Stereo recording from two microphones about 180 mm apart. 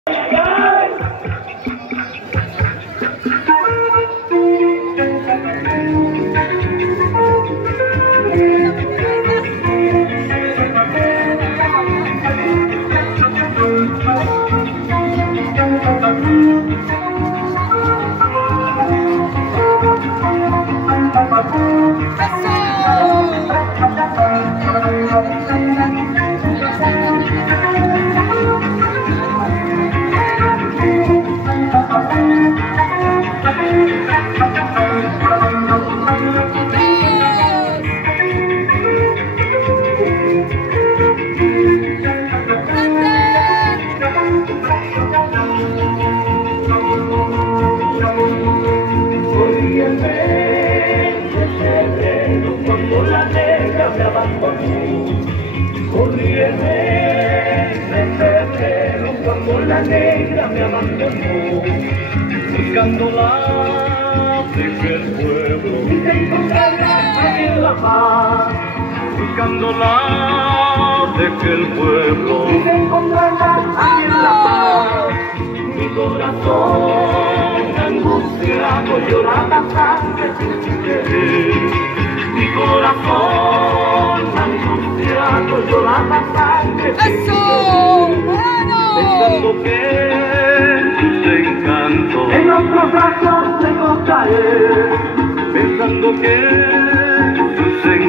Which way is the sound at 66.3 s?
55° left (ahead or behind).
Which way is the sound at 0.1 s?
40° right (ahead or behind).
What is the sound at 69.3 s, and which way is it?
Music, 5° left (ahead or behind).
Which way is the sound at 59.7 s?
60° left (ahead or behind).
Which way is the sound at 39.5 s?
70° right (ahead or behind).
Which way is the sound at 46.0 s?
35° right (ahead or behind).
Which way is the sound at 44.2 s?
60° right (ahead or behind).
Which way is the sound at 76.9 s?
5° right (ahead or behind).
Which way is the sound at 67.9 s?
25° left (ahead or behind).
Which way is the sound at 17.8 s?
25° right (ahead or behind).